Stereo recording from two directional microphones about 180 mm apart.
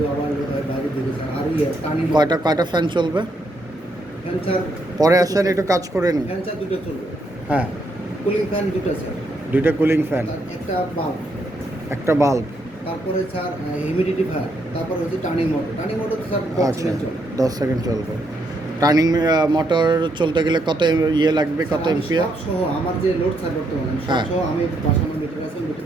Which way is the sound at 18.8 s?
20° right (ahead or behind).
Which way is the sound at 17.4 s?
20° right (ahead or behind).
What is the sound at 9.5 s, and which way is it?
A man's voice, 10° right (ahead or behind).